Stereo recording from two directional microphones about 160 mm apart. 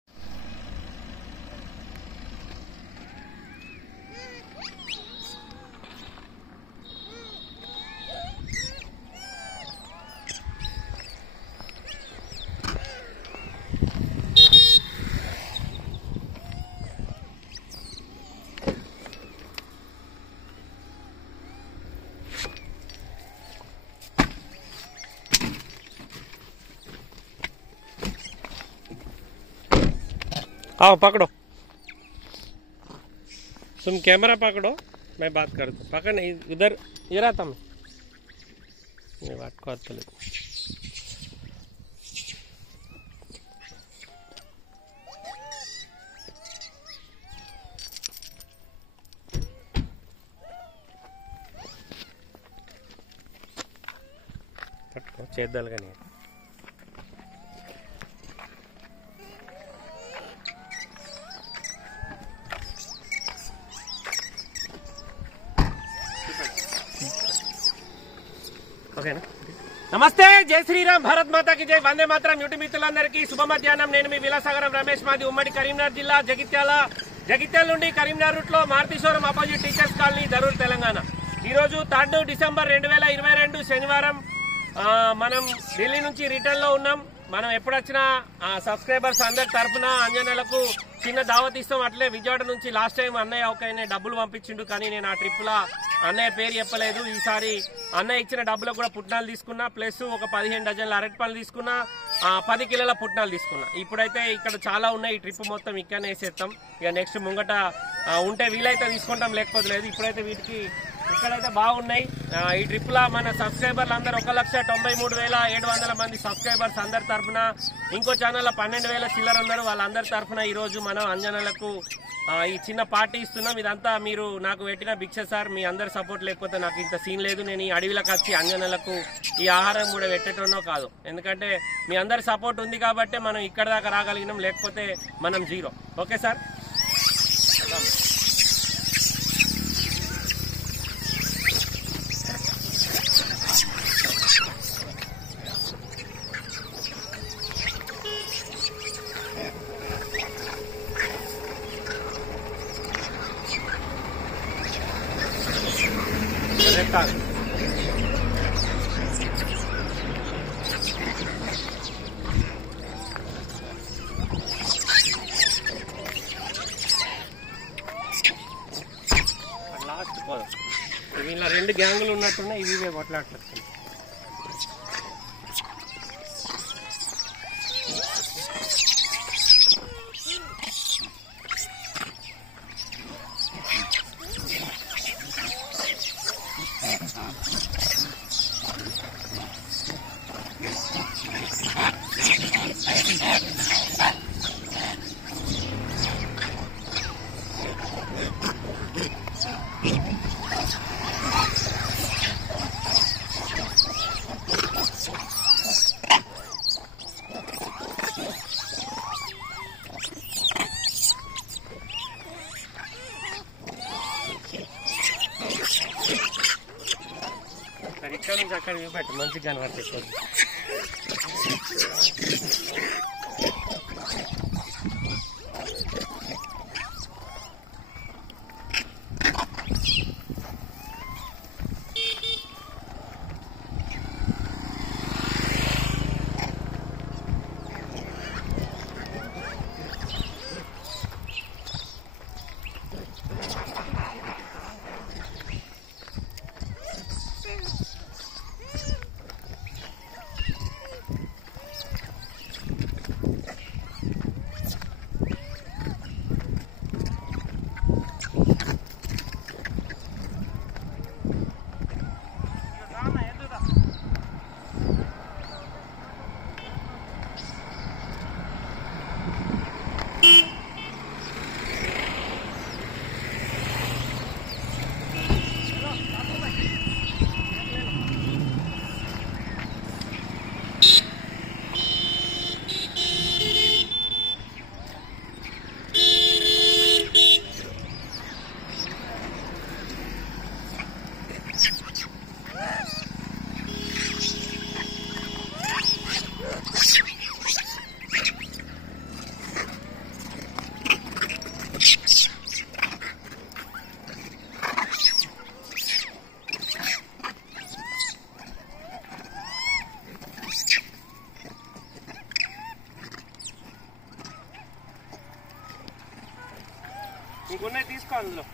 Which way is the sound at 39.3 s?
Centre (ahead or behind).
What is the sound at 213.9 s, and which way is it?
Pig, 40° right (ahead or behind).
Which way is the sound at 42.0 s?
45° right (ahead or behind).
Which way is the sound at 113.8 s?
Centre (ahead or behind).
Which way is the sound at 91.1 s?
5° right (ahead or behind).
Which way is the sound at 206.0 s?
45° right (ahead or behind).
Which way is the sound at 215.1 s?
40° right (ahead or behind).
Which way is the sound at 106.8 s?
Centre (ahead or behind).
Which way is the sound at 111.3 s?
5° left (ahead or behind).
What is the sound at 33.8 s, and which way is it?
Speech, 45° right (ahead or behind).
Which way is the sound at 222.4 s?
45° left (ahead or behind).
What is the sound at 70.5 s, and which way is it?
Speech, 10° right (ahead or behind).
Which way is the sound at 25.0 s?
60° right (ahead or behind).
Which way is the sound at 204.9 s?
Centre (ahead or behind).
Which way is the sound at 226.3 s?
45° left (ahead or behind).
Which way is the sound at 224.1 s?
25° left (ahead or behind).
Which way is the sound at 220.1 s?
65° right (ahead or behind).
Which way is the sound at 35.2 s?
85° right.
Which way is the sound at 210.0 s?
50° right (ahead or behind).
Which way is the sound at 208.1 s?
15° right (ahead or behind).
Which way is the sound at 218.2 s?
5° left (ahead or behind).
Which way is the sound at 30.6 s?
15° right (ahead or behind).